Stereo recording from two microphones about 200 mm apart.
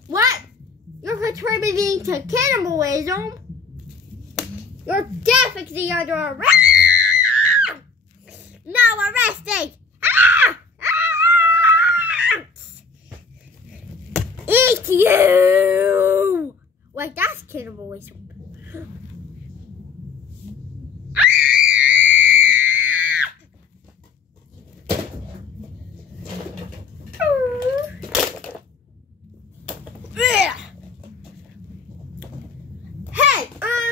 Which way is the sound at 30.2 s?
5° right (ahead or behind).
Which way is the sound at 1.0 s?
15° right (ahead or behind).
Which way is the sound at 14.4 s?
10° right (ahead or behind).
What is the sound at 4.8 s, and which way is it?
A child's voice, 5° right (ahead or behind).